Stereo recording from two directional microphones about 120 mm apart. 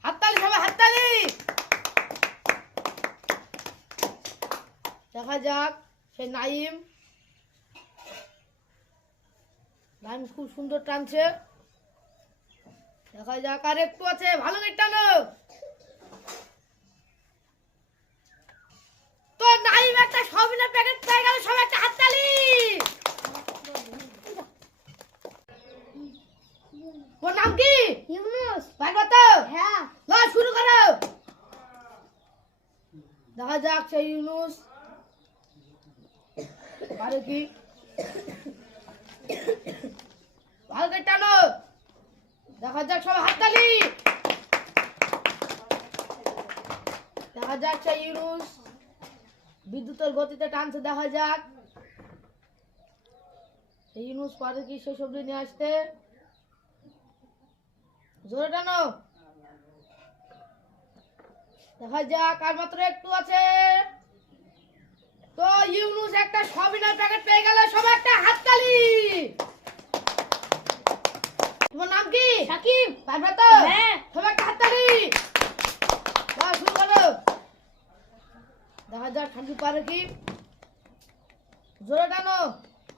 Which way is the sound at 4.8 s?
25° right (ahead or behind).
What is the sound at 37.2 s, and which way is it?
A woman's voice, 25° right (ahead or behind).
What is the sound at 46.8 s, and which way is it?
Hands, 20° right (ahead or behind).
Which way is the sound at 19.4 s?
20° right (ahead or behind).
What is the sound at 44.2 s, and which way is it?
Clapping, 20° right (ahead or behind).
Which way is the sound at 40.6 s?
25° right (ahead or behind).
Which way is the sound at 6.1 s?
25° right (ahead or behind).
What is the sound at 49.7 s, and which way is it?
A woman's voice, 25° right (ahead or behind).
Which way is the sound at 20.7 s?
20° right (ahead or behind).